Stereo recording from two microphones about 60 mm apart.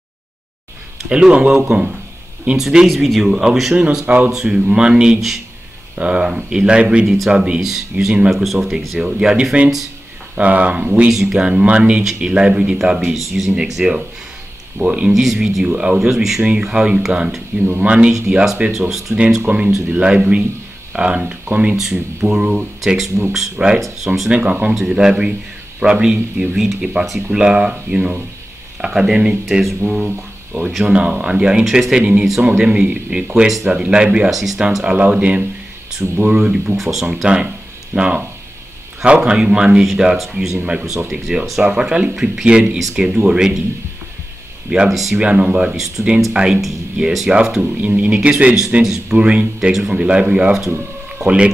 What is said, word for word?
Hello and welcome. In today's video, I'll be showing us how to manage um, a library database using Microsoft Excel. There are different um, ways you can manage a library database using Excel, but in this video, I'll just be showing you how you can, you know, manage the aspects of students coming to the library and coming to borrow textbooks. Right? Some students can come to the library, probably they read a particular, you know, academic textbook or journal and they are interested in it. Some of them may request that the library assistant allow them to borrow the book for some time. Now, how can you manage that using Microsoft Excel? So I've actually prepared a schedule already. We have the serial number, the student I D. Yes, you have to, in, in a case where the student is borrowing textbook from the library, you have to collect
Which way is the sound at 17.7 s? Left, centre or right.
Centre.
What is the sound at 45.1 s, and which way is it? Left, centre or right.
Speech, centre.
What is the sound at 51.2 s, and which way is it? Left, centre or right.
Speech, right.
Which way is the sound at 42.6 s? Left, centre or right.
Centre.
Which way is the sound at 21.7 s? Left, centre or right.
Centre.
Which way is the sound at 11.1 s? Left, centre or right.
Centre.